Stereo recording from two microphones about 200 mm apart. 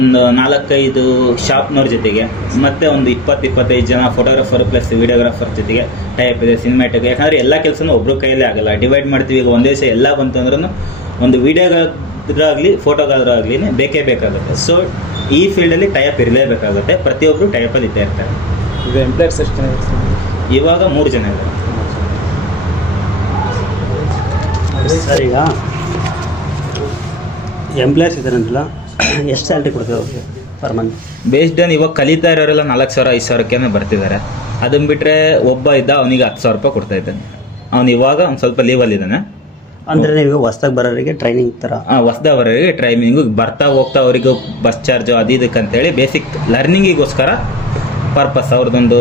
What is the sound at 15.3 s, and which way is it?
Speech, 60° left (ahead or behind).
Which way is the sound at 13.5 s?
65° left (ahead or behind).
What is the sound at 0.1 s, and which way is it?
Speech, 60° left (ahead or behind).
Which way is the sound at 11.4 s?
60° left (ahead or behind).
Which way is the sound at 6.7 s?
60° left (ahead or behind).